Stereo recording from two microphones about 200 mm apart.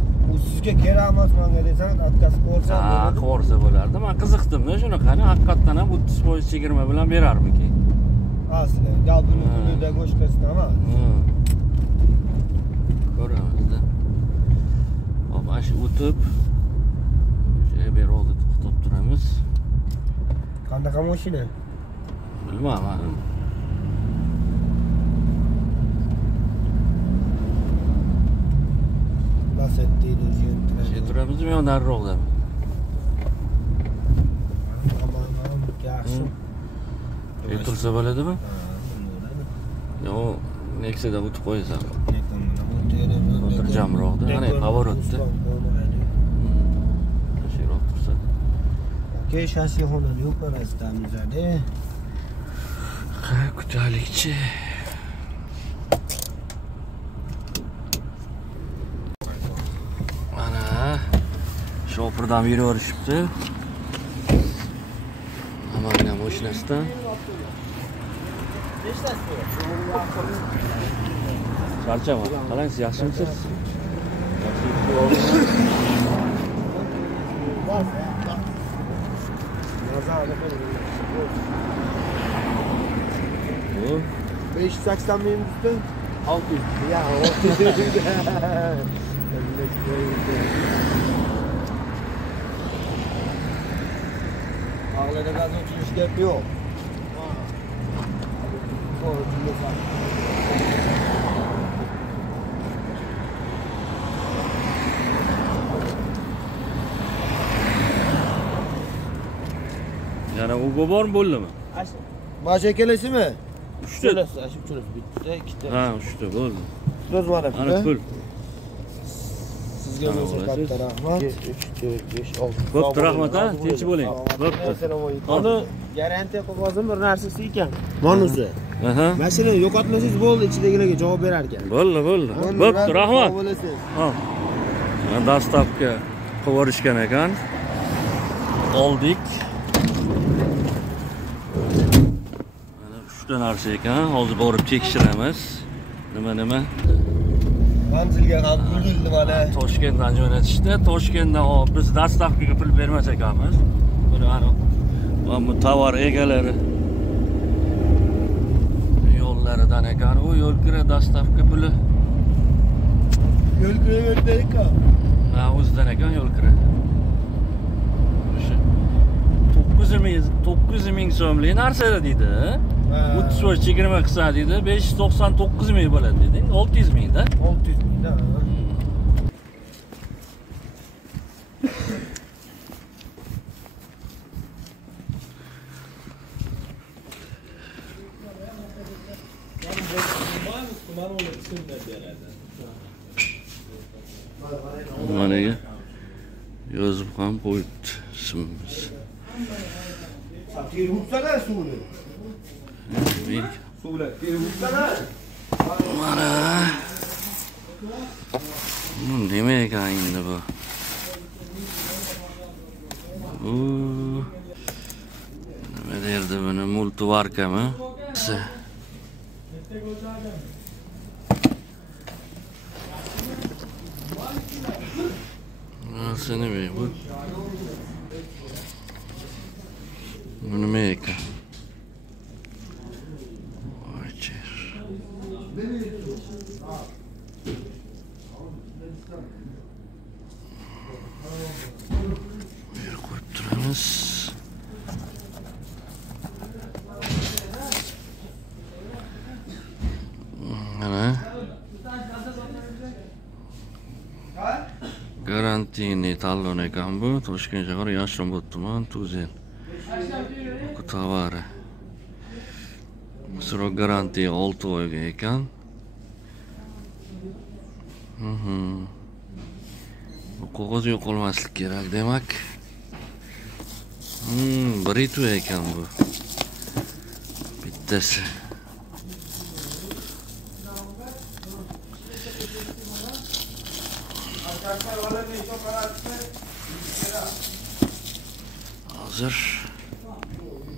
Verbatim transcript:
U sizga kerakmas menga desang, отказ qilsa bo'ladi. Ha, qilsa bo'lardi. Men qiziqdim-da shunaqani, haqiqatdan ham o'ttiz foiz chegirma bilan berarmikin. Asli, galbini kunida go'shqasini emas. Ko'ramiz-da. Hop, ashi o'tib o'sha ber oldi to'xtab turamiz. Qanaqa mashina? Bilmadim. Lasetti ilojiyentira. Şey turamizmi yo nariroqdami? Tamam, yaxshi. Şey tursa bo'ladimi? Yo, Nexa'da o'tib qo'yasan. Xotirjamroqda, ana pavorotda. Shayroq tursa. Okey, shasi xonani yo'q rastamizda. Ha, kutalikchi. Şoförden biri uğraşıptı. Ama yine maşinasından. Çarçama. Kalanız yaxşı mısınız? Bu? besh yuz sakson ming üstü. altı yüz. Ya altı yüz. Ağlarda gaz uçuruş gap yok. Yana u bormi bo'ldimi? Mana ikkalasi mi? uchta. Ikkalasi, ashib uchalasi. Bitta, ikkita. Ha, uchta bo'ldi. So'z mana bitta. Ana pul. Sizga katta rahmat. uch to'rt besh olti. Bo'pti, rahmat ha. Tinch bo'ling. Bo'pti. Qani garantiya qog'ozim bir narsasi ekan. Monusi. Aha. Mashina yo'qotmasangiz bo'ldi, ichidagilarga javob berar ekan. Bo'ldi, bo'ldi. Bo'pti, rahmat. Ha. Dastavka qilib yuborishgan ekan. Oldik. Mana uchta narsa ekan. Hozir borib tekshiramiz. Nima nima? Manzilga ham ulgurdi mana. Toshkentdan jo'natishdi. Toshkentdan hop biz dastavkaga pul bermas ekanmiz. Buni ana bu tovar egalari yo'llaridan ekan. U yo'l kira dastavka puli. Yo'l kira yerda ekan. Ha, o'zidan ekan yo'l kira. O'sha to'qqiz yuz ming so'mlik narsa deydi. o'ttiz foiz chegirma qilsa deydi, besh yuz to'qson to'qqiz ming bo'ladi dedi. olti yuz ming da. olti yuz ming da. Mana yozib ham qo'yibdi ismimiz. Saptir utsana suvni. Suvlar, utsana. Mana. Nima ekan endi bu? Bu nima derdi buni? Multivarkami? Nasıl ne bu? Bu nima ekan? Bir koyup duramiz. Mana garantiyni talon ekan bu. Toshkent shahar Yoshobod tuman Tuzen. Bu tovari. Srok garantiya olti oyga ekan. Mhm. Bu qog'oz yo'qolmaslik kerak demak. Hmm, Britu ekan bu. Bittasi. Hozir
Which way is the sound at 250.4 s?
20° left (ahead or behind).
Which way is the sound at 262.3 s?
15° left (ahead or behind).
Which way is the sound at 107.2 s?
45° left (ahead or behind).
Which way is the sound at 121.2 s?
10° right (ahead or behind).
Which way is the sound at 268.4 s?
15° left (ahead or behind).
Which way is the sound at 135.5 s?
15° left (ahead or behind).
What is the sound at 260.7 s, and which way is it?
Speech, 10° left (ahead or behind).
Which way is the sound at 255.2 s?
10° left (ahead or behind).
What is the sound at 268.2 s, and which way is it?
Speech, 15° left (ahead or behind).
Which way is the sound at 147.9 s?
60° left (ahead or behind).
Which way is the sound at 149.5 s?
10° left (ahead or behind).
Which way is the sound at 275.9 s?
20° left (ahead or behind).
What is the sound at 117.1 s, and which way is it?
Speech, 10° left (ahead or behind).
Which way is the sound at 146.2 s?
10° right (ahead or behind).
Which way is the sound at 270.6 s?
10° left (ahead or behind).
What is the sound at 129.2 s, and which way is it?
Speech, 45° right (ahead or behind).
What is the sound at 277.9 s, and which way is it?
Speech, 10° left (ahead or behind).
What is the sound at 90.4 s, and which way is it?
Vehicle, 55° left (ahead or behind).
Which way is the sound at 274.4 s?
15° left (ahead or behind).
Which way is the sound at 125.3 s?
25° right (ahead or behind).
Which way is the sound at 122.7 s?
15° right (ahead or behind).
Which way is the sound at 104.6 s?
55° left (ahead or behind).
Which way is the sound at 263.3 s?
10° left (ahead or behind).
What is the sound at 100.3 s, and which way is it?
Vehicle, 50° left (ahead or behind).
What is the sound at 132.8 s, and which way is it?
Speech, centre (ahead or behind).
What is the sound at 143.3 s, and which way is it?
Speech, 10° right (ahead or behind).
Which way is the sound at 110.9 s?
50° right (ahead or behind).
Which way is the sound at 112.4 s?
30° left (ahead or behind).